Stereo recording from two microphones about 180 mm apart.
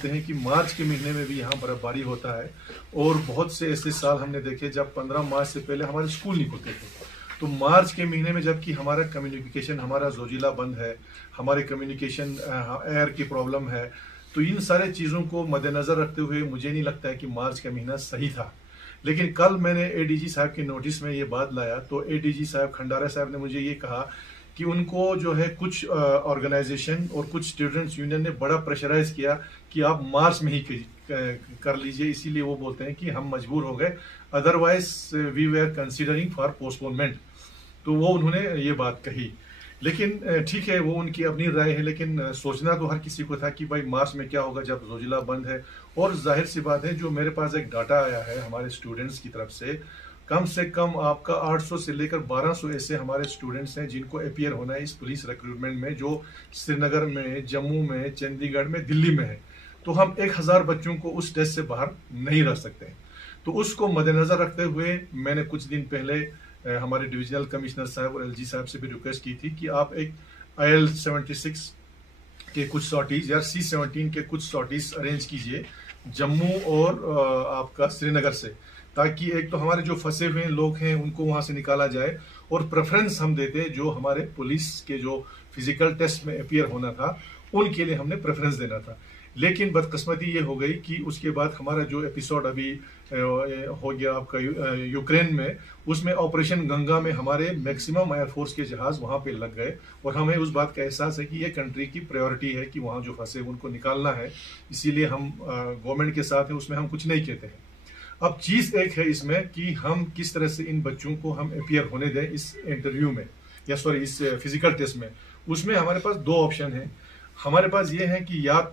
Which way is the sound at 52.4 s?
20° left (ahead or behind).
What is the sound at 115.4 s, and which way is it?
A man's voice, 20° left (ahead or behind).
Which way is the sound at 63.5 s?
20° left (ahead or behind).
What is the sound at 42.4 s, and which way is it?
A man's voice, 20° left (ahead or behind).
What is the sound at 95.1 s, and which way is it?
A man's voice, 20° left (ahead or behind).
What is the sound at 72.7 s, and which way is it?
Speech, 20° left (ahead or behind).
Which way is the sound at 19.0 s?
20° left (ahead or behind).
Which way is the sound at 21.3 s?
20° left (ahead or behind).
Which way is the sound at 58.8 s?
30° left (ahead or behind).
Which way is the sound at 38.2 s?
30° left (ahead or behind).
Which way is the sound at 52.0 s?
35° left (ahead or behind).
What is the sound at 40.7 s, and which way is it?
A man's voice, 15° left (ahead or behind).